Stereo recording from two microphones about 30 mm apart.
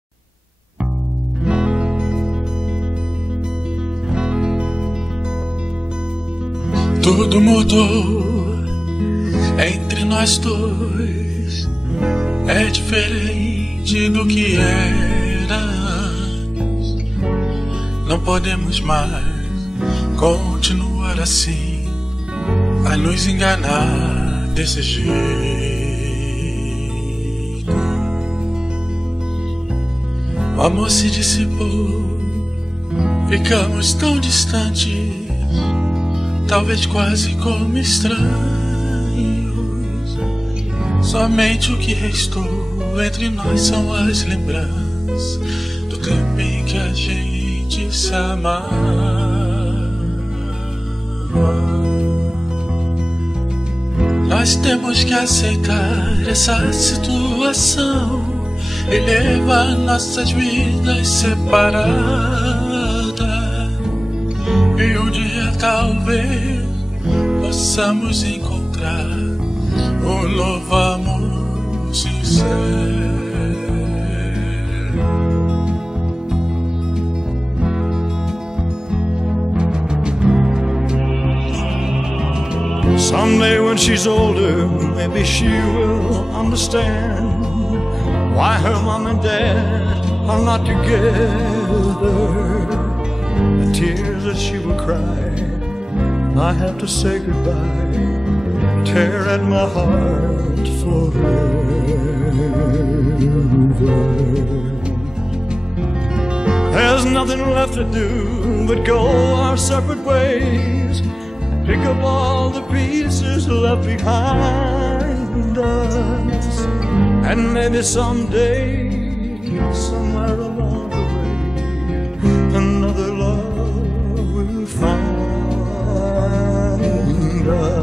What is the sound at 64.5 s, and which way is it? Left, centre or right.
Music, centre.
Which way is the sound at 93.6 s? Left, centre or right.
Centre.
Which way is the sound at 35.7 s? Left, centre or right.
Right.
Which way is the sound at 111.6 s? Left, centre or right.
Centre.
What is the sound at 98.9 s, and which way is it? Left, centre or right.
Music, centre.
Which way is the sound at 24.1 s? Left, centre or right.
Centre.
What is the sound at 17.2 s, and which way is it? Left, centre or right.
Music, right.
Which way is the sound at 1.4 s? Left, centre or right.
Right.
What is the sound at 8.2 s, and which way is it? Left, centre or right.
Music, right.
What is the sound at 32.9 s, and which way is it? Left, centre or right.
Music, right.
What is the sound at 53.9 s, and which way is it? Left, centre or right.
Music, right.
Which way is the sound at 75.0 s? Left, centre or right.
Right.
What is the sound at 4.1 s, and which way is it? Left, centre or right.
Music, right.